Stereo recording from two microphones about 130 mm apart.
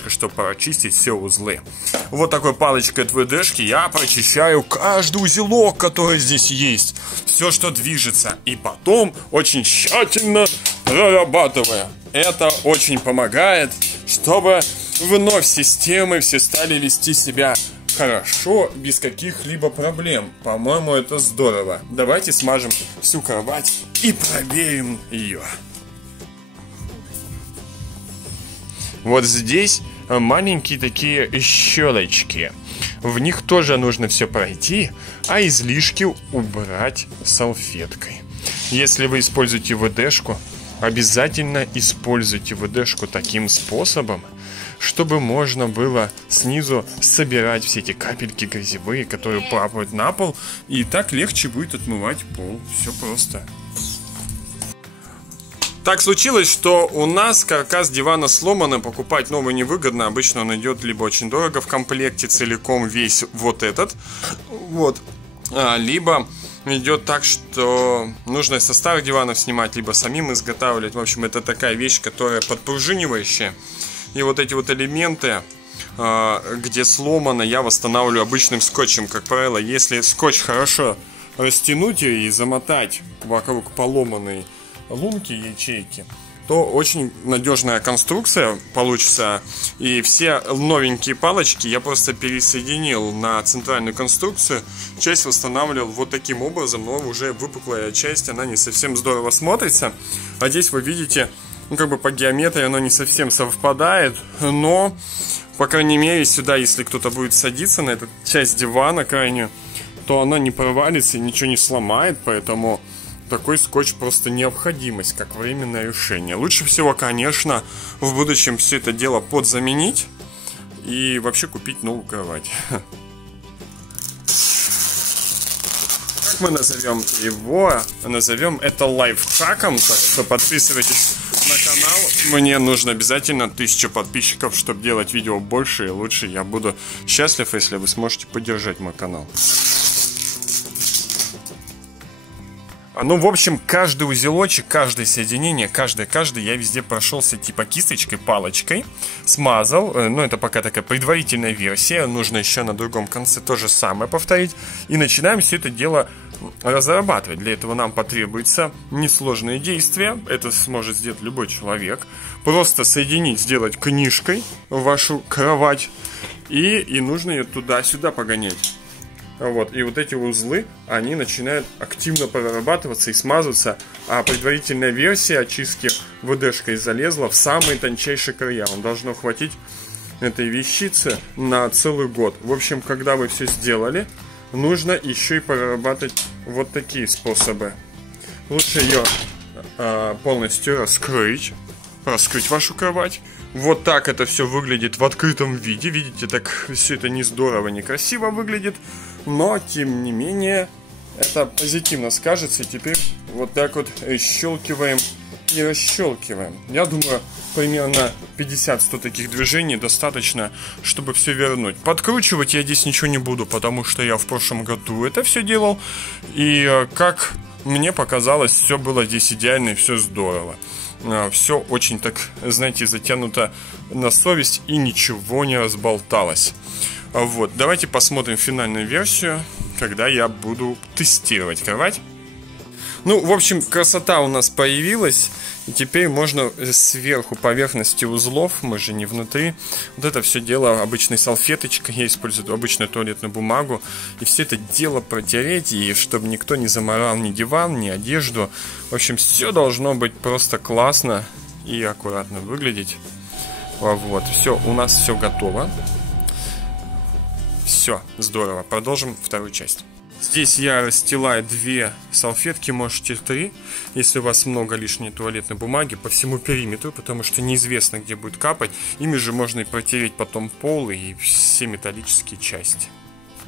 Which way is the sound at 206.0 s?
20° left (ahead or behind).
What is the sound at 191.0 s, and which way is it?
Speech, 10° left (ahead or behind).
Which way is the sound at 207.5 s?
35° left (ahead or behind).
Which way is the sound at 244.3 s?
15° left (ahead or behind).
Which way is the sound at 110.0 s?
45° left (ahead or behind).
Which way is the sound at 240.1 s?
Centre (ahead or behind).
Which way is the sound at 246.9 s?
5° left (ahead or behind).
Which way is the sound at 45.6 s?
10° left (ahead or behind).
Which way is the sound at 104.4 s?
Centre (ahead or behind).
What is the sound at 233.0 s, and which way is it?
Speech, centre (ahead or behind).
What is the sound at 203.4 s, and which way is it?
Speech, 20° left (ahead or behind).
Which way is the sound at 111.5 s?
40° left (ahead or behind).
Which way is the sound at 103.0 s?
15° right (ahead or behind).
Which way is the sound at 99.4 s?
15° right (ahead or behind).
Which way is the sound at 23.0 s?
30° left (ahead or behind).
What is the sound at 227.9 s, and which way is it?
Speech, centre (ahead or behind).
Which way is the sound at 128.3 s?
25° right (ahead or behind).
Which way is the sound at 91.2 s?
10° right (ahead or behind).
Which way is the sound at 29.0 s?
Centre (ahead or behind).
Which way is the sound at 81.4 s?
70° left (ahead or behind).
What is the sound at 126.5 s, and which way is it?
Speech, 15° left (ahead or behind).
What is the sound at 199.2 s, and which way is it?
Speech, 25° left (ahead or behind).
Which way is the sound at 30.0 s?
20° left (ahead or behind).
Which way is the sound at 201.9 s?
35° left (ahead or behind).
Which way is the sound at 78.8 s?
5° left (ahead or behind).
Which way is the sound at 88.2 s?
15° right (ahead or behind).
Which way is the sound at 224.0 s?
25° right (ahead or behind).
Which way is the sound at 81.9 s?
50° left (ahead or behind).